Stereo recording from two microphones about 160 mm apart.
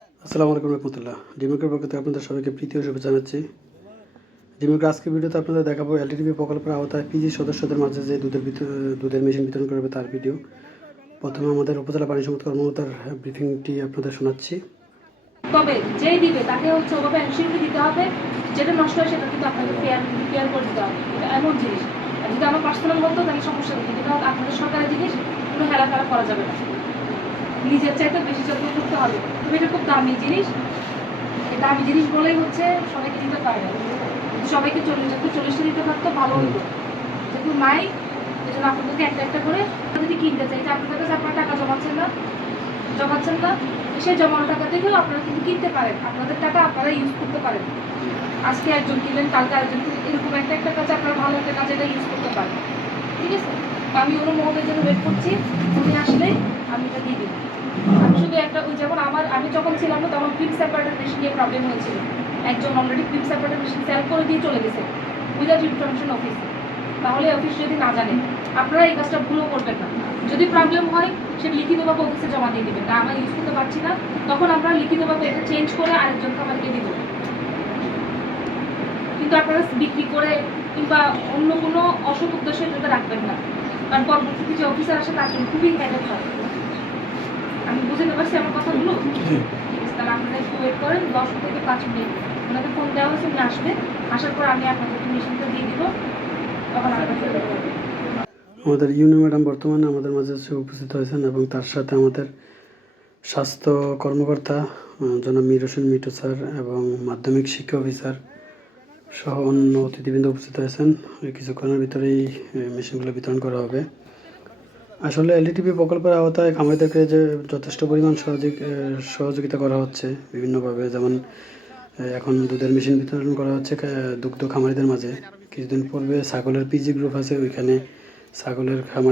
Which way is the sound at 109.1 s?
10° right (ahead or behind).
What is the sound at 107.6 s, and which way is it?
Speech, 10° right (ahead or behind).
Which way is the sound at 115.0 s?
5° right (ahead or behind).